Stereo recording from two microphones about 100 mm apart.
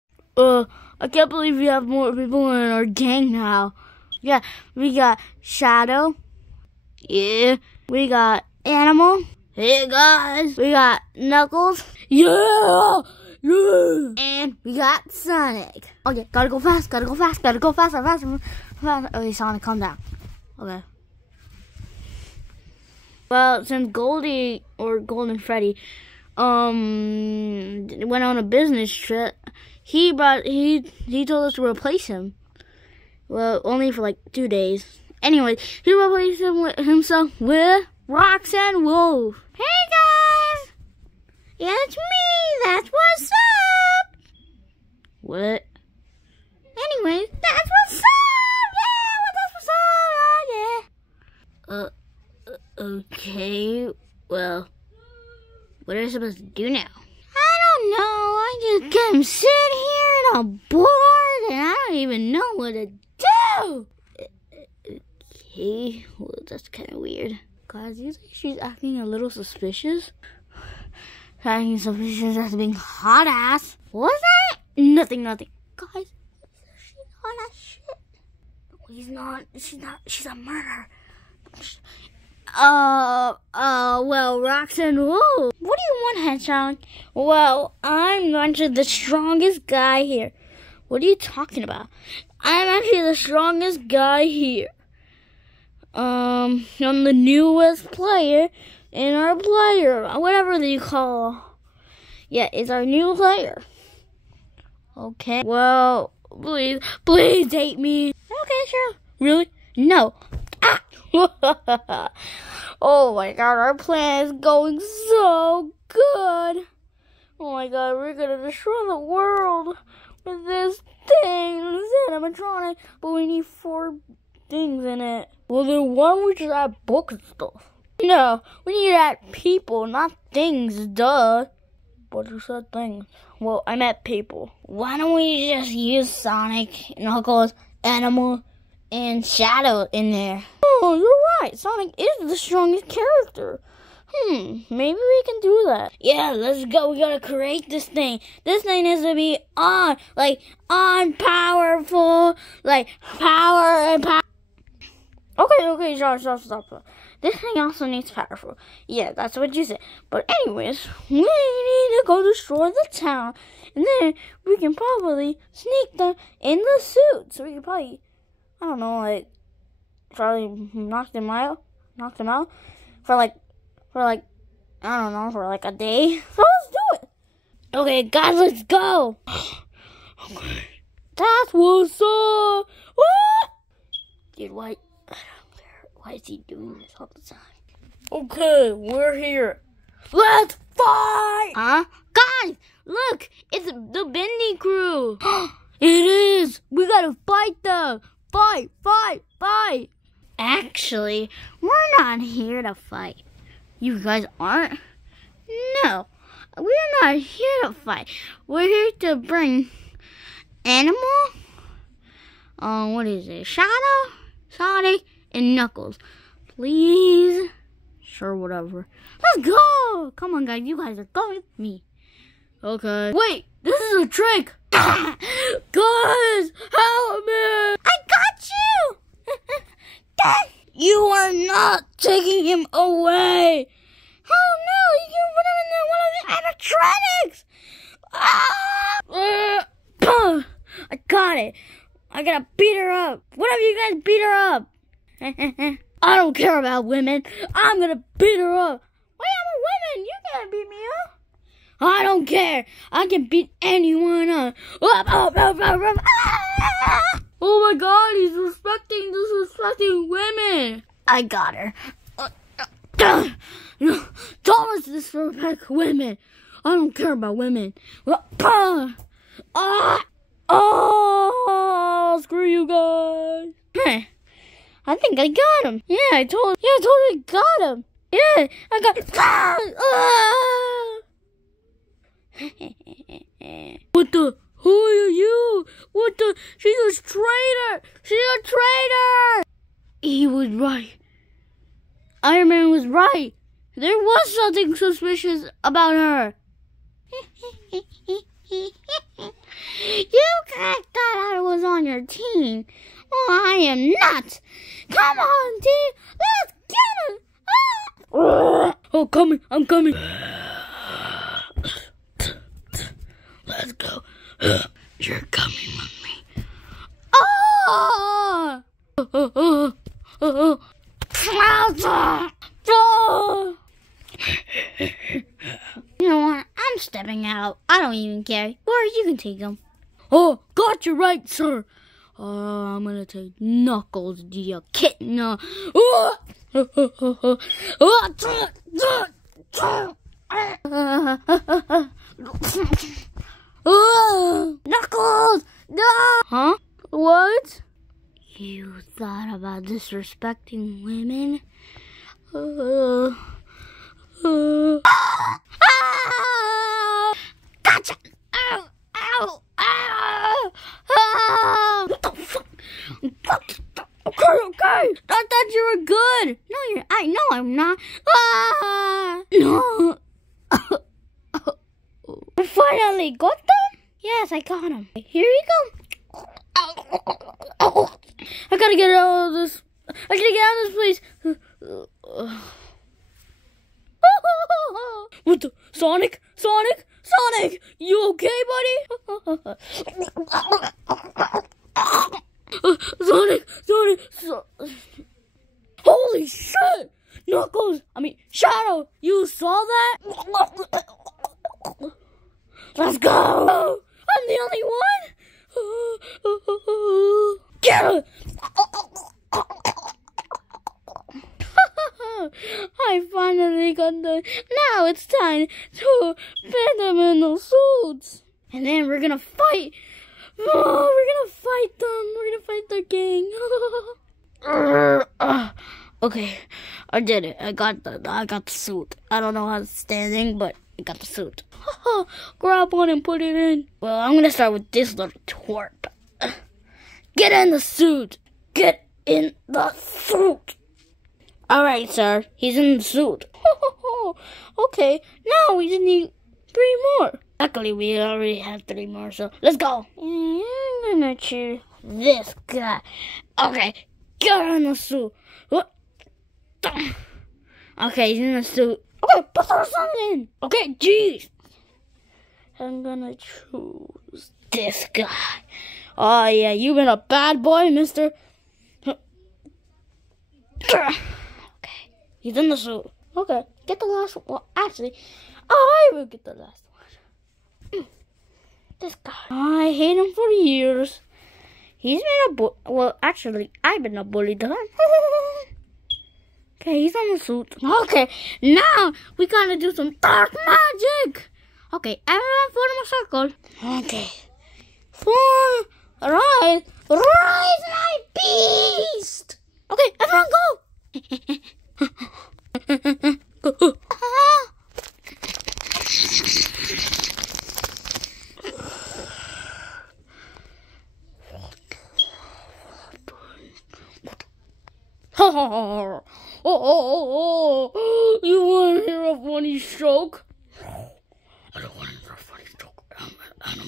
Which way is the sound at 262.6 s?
10° left (ahead or behind).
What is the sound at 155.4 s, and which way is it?
A woman's voice, 15° left (ahead or behind).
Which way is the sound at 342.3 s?
30° left (ahead or behind).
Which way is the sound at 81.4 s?
10° left (ahead or behind).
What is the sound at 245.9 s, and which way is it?
Speech, 10° left (ahead or behind).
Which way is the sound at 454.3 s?
15° right (ahead or behind).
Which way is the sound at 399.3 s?
20° left (ahead or behind).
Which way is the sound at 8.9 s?
15° left (ahead or behind).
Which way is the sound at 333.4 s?
10° left (ahead or behind).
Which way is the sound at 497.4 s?
5° left (ahead or behind).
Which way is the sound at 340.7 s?
30° left (ahead or behind).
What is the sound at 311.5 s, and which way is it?
Cough, 10° left (ahead or behind).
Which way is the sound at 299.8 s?
10° left (ahead or behind).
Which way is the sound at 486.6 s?
20° right (ahead or behind).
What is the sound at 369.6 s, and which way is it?
Wail, 15° left (ahead or behind).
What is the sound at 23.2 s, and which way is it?
Speech, 15° left (ahead or behind).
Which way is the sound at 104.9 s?
5° left (ahead or behind).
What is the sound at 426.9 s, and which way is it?
Speech, 15° left (ahead or behind).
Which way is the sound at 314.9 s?
Centre (ahead or behind).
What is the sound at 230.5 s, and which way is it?
Speech, centre (ahead or behind).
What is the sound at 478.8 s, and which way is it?
A woman's voice, 15° left (ahead or behind).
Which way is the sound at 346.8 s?
5° left (ahead or behind).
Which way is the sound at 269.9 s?
5° left (ahead or behind).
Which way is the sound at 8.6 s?
30° left (ahead or behind).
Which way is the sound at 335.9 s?
25° left (ahead or behind).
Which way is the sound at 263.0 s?
Centre (ahead or behind).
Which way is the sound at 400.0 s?
25° left (ahead or behind).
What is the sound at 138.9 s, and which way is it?
A woman's voice, 40° left (ahead or behind).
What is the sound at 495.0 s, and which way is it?
Speech, 20° right (ahead or behind).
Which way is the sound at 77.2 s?
20° left (ahead or behind).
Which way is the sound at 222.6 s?
Centre (ahead or behind).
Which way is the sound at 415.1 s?
15° left (ahead or behind).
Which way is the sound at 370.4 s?
25° left (ahead or behind).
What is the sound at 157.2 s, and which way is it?
A woman's voice, 10° left (ahead or behind).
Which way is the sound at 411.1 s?
5° left (ahead or behind).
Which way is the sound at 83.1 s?
5° left (ahead or behind).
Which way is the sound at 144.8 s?
5° left (ahead or behind).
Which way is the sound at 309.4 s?
10° left (ahead or behind).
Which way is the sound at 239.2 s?
5° right (ahead or behind).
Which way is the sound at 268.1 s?
20° right (ahead or behind).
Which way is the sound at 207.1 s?
Centre (ahead or behind).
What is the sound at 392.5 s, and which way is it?
Speech, 5° left (ahead or behind).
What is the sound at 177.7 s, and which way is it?
Speech, 10° right (ahead or behind).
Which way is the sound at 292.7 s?
15° right (ahead or behind).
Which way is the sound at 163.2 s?
15° left (ahead or behind).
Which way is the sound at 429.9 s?
30° left (ahead or behind).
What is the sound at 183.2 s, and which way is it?
A woman's voice, 15° right (ahead or behind).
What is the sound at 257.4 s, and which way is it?
Speech, 40° left (ahead or behind).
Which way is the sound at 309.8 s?
Centre (ahead or behind).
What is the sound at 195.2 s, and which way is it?
Speech, 10° left (ahead or behind).